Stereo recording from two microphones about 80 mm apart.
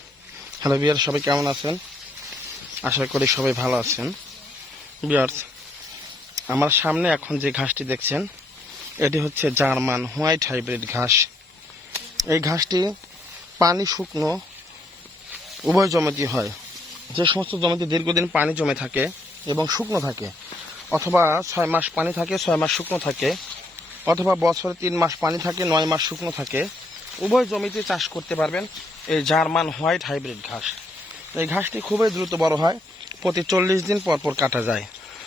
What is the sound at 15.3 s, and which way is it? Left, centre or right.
Snake, centre.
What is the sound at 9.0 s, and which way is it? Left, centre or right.
Speech, right.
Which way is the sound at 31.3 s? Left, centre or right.
Right.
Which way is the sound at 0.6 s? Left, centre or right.
Right.